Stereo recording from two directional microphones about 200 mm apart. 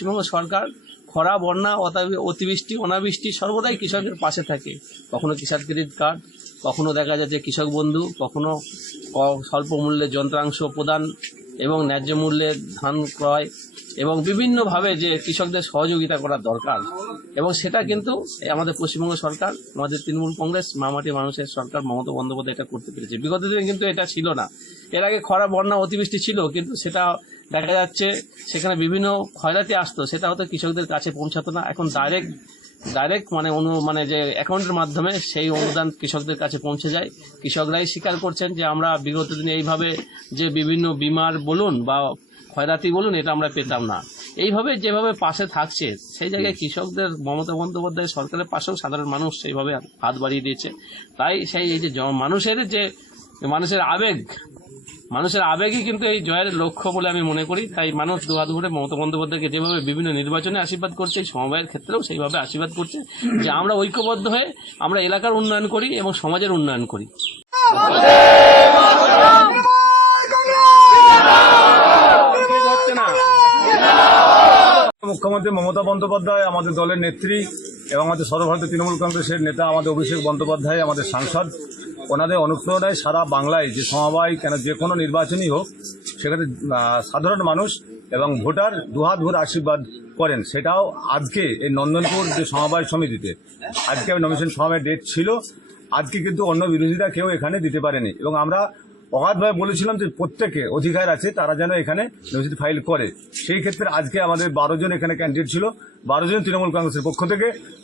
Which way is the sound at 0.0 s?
20° left (ahead or behind).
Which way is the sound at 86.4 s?
20° left (ahead or behind).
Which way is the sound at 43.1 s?
30° left (ahead or behind).